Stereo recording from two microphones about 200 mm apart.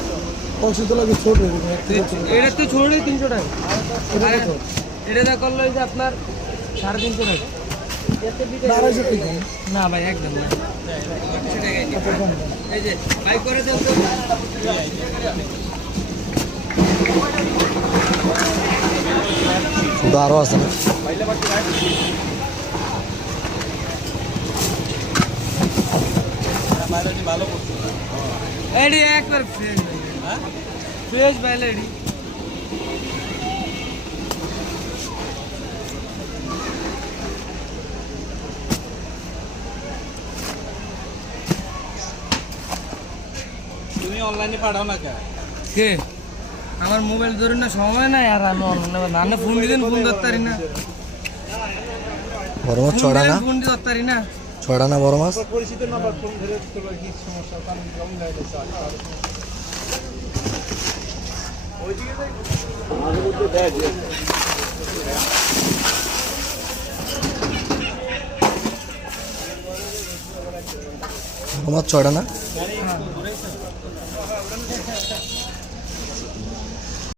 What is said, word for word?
পাঁচশো তো লাগে ছোট, এটা তো ছোট তিনশো টাকা, এটা করলো যে আপনার সাড়ে তিনশো টাকা। আড়াইশো টাকা না ভাই, একদম না। এই যে ভাই করে দেন তো, আরো আছে না ভালো করছে, এডি একবার ফ্রেশ হ্যাঁ ফ্রেশ বাইলে এডি তুমি অনলাইনে পাঠাও না কে? আমার মোবাইল ধরে না সময় নাই, আর আমি অনলাইনে ফোন দিলেন ফোন ধরতে পারি না, বড় মাছ ছড়া না ফোন ধরতে পারি না, ছড়া না বড় মাছ পরিচিত না বা ফোন ধরে তোর কি সমস্যা কারণ অনলাইনে চাই ওইদিকে যাই আর মধ্যে দেখ বড় মাছ ছড়া না।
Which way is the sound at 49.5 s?
60° left (ahead or behind).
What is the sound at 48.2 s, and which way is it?
Speech, 25° left (ahead or behind).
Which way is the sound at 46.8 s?
60° left (ahead or behind).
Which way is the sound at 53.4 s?
60° left (ahead or behind).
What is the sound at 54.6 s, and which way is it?
Speech, 5° right (ahead or behind).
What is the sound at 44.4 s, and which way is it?
Speech, 25° right (ahead or behind).